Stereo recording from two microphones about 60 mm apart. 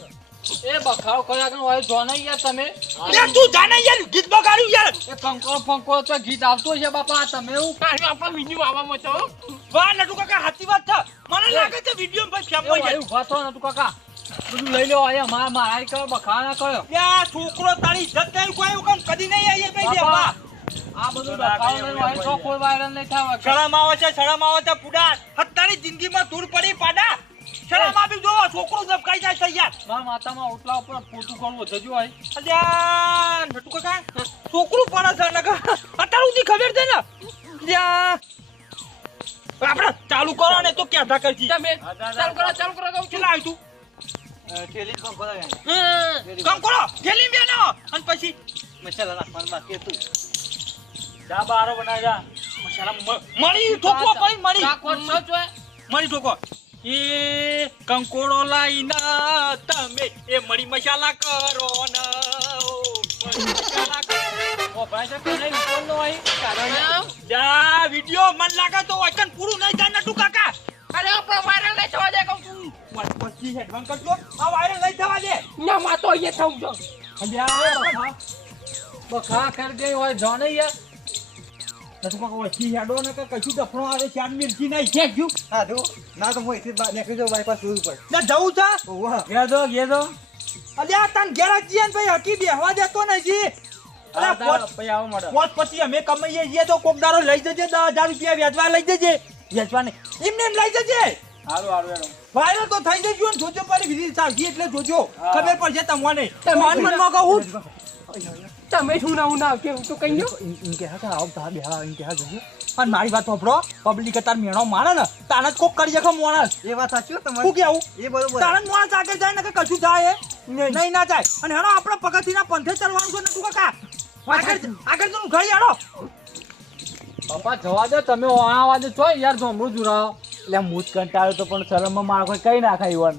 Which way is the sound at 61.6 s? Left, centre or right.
Right.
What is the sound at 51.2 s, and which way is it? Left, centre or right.
Speech, centre.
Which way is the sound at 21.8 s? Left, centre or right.
Centre.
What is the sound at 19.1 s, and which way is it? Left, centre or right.
Speech, right.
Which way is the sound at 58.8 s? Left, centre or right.
Centre.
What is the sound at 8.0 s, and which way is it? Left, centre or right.
Speech, right.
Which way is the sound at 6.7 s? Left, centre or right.
Centre.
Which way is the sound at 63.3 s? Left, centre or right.
Centre.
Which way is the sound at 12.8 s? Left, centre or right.
Centre.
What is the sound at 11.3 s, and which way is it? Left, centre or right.
Speech, right.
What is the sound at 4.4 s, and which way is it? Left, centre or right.
Speech, centre.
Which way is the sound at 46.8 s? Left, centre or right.
Left.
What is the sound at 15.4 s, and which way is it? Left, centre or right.
Speech, centre.